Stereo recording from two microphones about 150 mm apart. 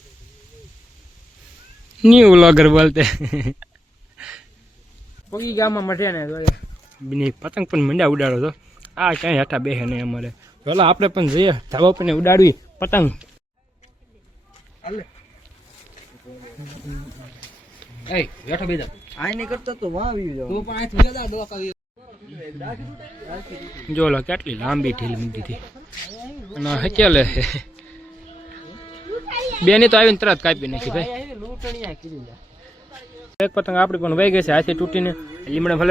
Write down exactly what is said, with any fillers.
new vlogger बोलते पगी गामમાં મઠે ને તો બની પતંગ પણ મંડા ઉડાડો તો આ ક્યાં હેઠા બેહે ને અમારે ચાલો આપણે પણ જઈએ ધાબા પર ને ઉડાડવી પતંગ હાલે એ હેઠા બેજા આ નહીં કરતો તો વાં આવી જાવ તું પણ આ થઈ જા ડોક આવી જો લો કેટલી લાંબી ઢીલ મૂકી હતી અને હકેલે બેની તો આવીને તરત કાપી નાખી ભાઈ એક પતંગ આપણી પણ વહી ગઈ છે હાથે તૂટીને લીમડા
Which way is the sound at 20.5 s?
90° left.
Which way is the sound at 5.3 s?
20° left (ahead or behind).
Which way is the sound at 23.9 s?
10° left (ahead or behind).